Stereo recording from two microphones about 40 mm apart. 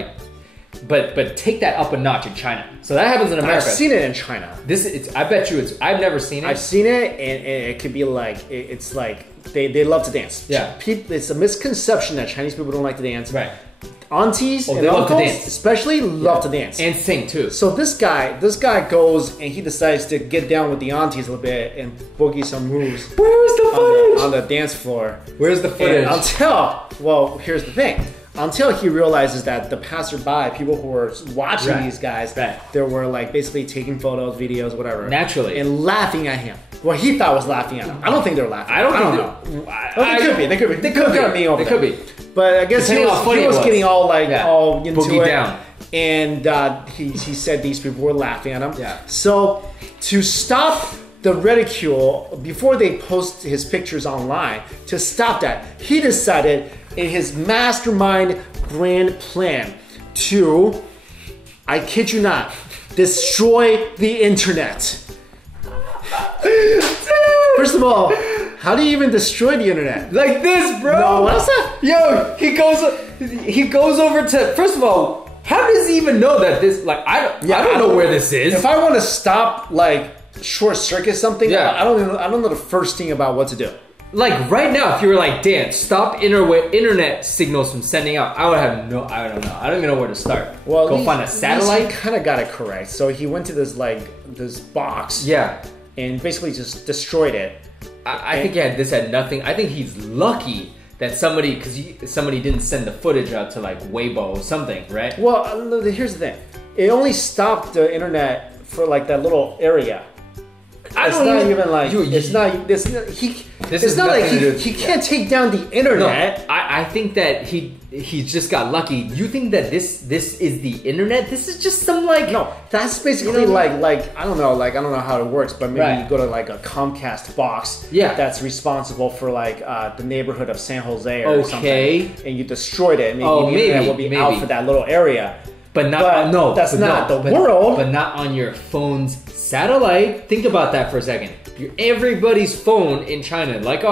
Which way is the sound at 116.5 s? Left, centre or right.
Right.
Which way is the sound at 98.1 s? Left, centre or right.
Right.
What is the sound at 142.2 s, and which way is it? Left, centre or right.
Speech, right.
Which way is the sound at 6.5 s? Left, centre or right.
Centre.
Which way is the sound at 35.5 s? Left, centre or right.
Centre.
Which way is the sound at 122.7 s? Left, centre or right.
Centre.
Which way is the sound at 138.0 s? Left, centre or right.
Centre.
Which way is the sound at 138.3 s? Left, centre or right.
Centre.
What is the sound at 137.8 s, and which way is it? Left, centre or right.
Speech, centre.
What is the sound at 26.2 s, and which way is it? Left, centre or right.
Speech, centre.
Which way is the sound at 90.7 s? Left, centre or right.
Centre.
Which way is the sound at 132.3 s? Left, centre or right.
Centre.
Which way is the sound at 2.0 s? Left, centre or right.
Centre.